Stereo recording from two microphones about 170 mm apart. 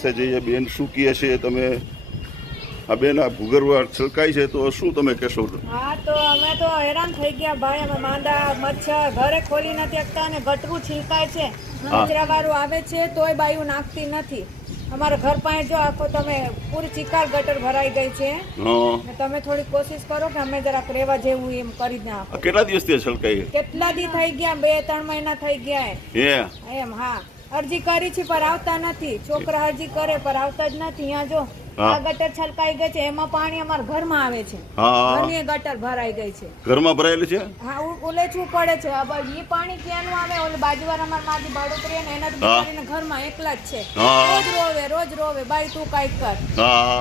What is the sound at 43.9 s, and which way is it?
Speech, 5° right (ahead or behind).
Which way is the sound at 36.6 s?
10° right (ahead or behind).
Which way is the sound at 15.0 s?
35° right (ahead or behind).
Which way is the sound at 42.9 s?
25° right (ahead or behind).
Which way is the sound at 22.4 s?
5° right (ahead or behind).